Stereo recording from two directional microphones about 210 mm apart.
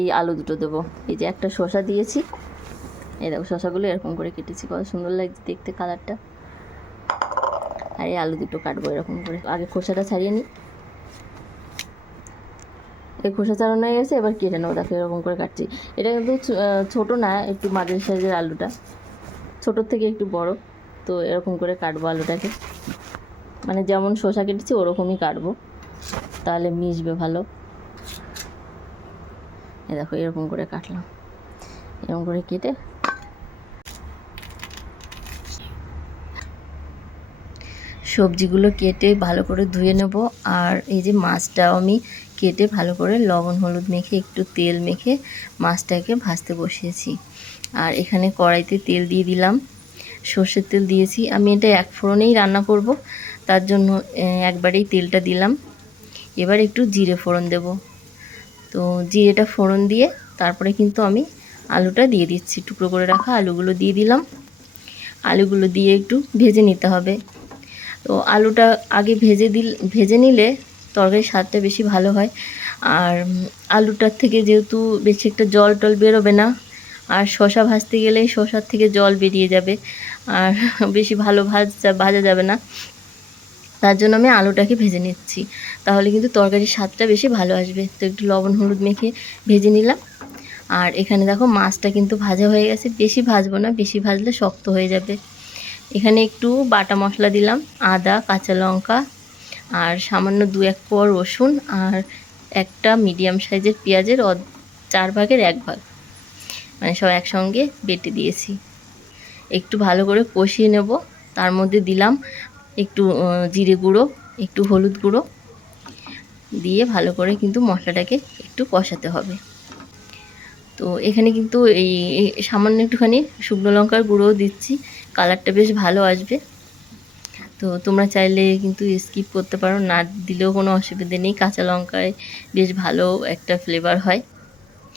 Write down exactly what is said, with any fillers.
এই আলু দুটো দেবো। এই যে একটা শসা দিয়েছি, এই দেখো শসাগুলো এরকম করে কেটেছি, কত সুন্দর লাগছে দেখতে কালারটা। আর এই আলু দুটো কাটবো এরকম করে। আগে খোসাটা ছাড়িয়ে নিই, এই খোসা ছাড়ানো হয়ে গেছে, এবার কেটে নেবো। দেখো এরকম করে কাটছি। এটা কিন্তু ছোটো না, একটু মাঝারি সাইজের আলুটা, ছোটোর থেকে একটু বড়। তো এরকম করে কাটবো আলুটাকে, মানে যেমন শসা কেটেছি ওরকমই কাটবো, তাহলে মিশবে ভালো। এই দেখো এরকম করে কাটলাম, এরকম করে কেটে সবজিগুলো কেটে ভালো করে ধুয়ে নেব। আর এই যে মাছটাও আমি কেটে ভালো করে লবণ হলুদ মেখে একটু তেল মেখে মাছটাকে ভাজতে বসিয়েছি। আর এখানে কড়াইতে তেল দিয়ে দিলাম, সর্ষের তেল দিয়েছি। আমি এটা এক ফোড়নেই রান্না করব, তার জন্য একবারেই তেলটা দিলাম। এবার একটু জিরে ফোড়ন দেব। তো জিরেটা ফোড়ন দিয়ে তারপরে কিন্তু আমি আলুটা দিয়ে দিচ্ছি, টুকরো করে রাখা আলুগুলো দিয়ে দিলাম। আলুগুলো দিয়ে একটু ভেজে নিতে হবে। তো আলুটা আগে ভেজে দিল ভেজে নিলে তরকারির স্বাদটা বেশি ভালো হয়। আর আলুটার থেকে যেহেতু বেশি একটা জল টল বেরোবে না, আর শসা ভাজতে গেলেই শসার থেকে জল বেরিয়ে যাবে, আর বেশি ভালো ভাজা ভাজা যাবে না। তার জন্য আমি আলুটাকে ভেজে নিচ্ছি, তাহলে কিন্তু তরকারির স্বাদটা বেশি ভালো আসবে। তো একটু লবণ হলুদ মেখে ভেজে নিলাম। আর এখানে দেখো মাছটা কিন্তু ভাজা হয়ে গেছে, বেশি ভাজবো না, বেশি ভাজলে শক্ত হয়ে যাবে। এখানে একটু বাটা মশলা দিলাম, আদা কাঁচা লঙ্কা আর সামান্য দু এক কোয়া রসুন আর একটা মিডিয়াম সাইজের পেঁয়াজের চার ভাগের এক ভাগ, মানে সব একসঙ্গে বেটে দিয়েছি। একটু ভালো করে কষিয়ে নেব। তার মধ্যে দিলাম একটু জিরে গুঁড়ো, একটু হলুদ গুঁড়ো দিয়ে ভালো করে কিন্তু মশলাটাকে একটু কষাতে হবে। তো এখানে কিন্তু এই সামান্য একটুখানি শুকনো লঙ্কার গুঁড়োও দিচ্ছি, কালারটা বেশ ভালো আসবে। তো তোমরা চাইলে কিন্তু স্কিপ করতে পারো, না দিলেও কোনো অসুবিধে নেই। কাঁচা লঙ্কায় বেশ ভালো একটা ফ্লেভার হয়।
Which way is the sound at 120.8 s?
10° left (ahead or behind).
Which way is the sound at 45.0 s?
10° left (ahead or behind).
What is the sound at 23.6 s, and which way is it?
Speech, 20° left (ahead or behind).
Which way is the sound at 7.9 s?
5° left (ahead or behind).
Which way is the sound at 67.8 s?
10° left (ahead or behind).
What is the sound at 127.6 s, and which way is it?
Speech, 5° left (ahead or behind).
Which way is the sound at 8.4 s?
15° left (ahead or behind).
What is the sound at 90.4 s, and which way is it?
Speech, 10° left (ahead or behind).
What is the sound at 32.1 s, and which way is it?
Speech, 15° left (ahead or behind).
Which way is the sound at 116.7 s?
10° left (ahead or behind).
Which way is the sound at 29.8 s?
Centre (ahead or behind).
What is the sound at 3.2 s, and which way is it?
Speech, 5° left (ahead or behind).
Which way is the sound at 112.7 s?
5° left (ahead or behind).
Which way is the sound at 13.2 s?
15° left (ahead or behind).